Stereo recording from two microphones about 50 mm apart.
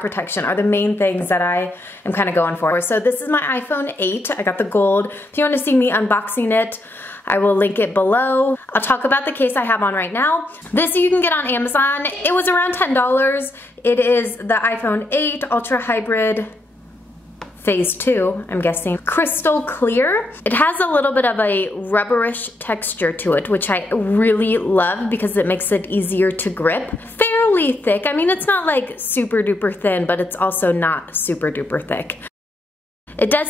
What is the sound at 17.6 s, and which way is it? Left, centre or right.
A woman's voice, left.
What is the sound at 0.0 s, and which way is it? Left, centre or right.
Speech, left.